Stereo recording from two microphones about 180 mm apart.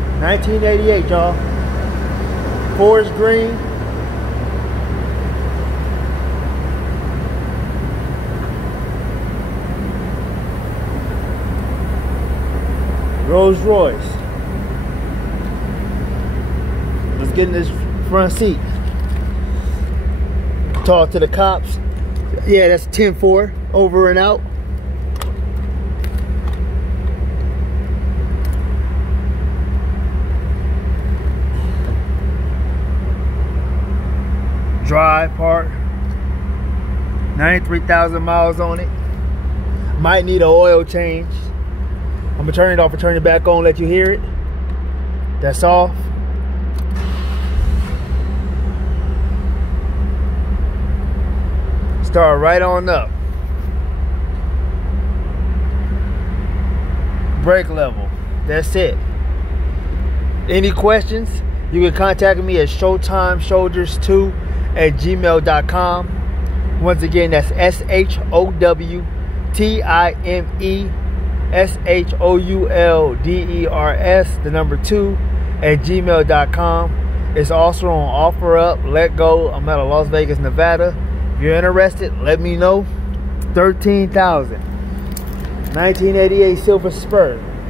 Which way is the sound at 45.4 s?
20° right (ahead or behind).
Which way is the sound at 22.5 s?
55° right (ahead or behind).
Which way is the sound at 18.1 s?
30° right (ahead or behind).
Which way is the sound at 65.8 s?
5° right (ahead or behind).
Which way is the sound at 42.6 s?
35° right (ahead or behind).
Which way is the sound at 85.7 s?
20° right (ahead or behind).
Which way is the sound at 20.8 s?
35° right (ahead or behind).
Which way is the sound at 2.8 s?
25° right (ahead or behind).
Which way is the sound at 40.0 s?
30° right (ahead or behind).